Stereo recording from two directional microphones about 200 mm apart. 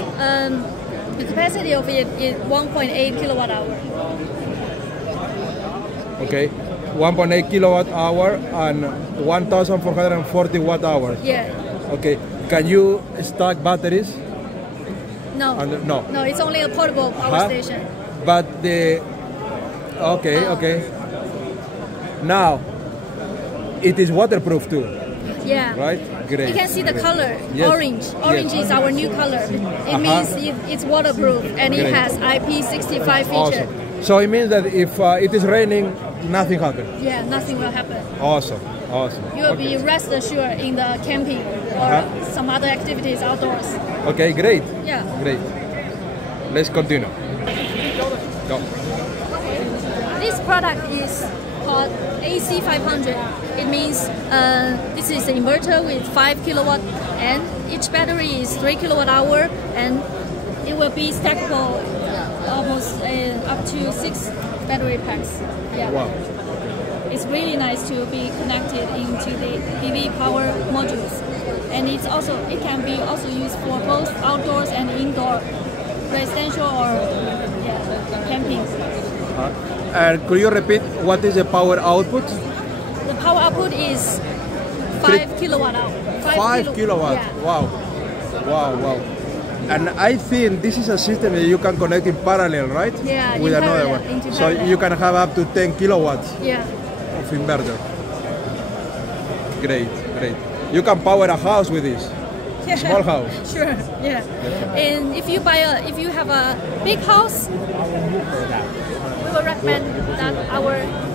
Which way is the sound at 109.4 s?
10° left (ahead or behind).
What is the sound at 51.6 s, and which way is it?
A woman's voice, 40° left (ahead or behind).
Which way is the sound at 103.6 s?
50° left (ahead or behind).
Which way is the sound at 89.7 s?
5° right (ahead or behind).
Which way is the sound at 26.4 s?
50° left (ahead or behind).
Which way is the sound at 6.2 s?
5° right (ahead or behind).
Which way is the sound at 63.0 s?
30° left (ahead or behind).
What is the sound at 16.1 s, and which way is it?
Speech, 45° left (ahead or behind).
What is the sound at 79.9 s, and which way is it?
Speech, 5° right (ahead or behind).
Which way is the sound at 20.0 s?
5° right (ahead or behind).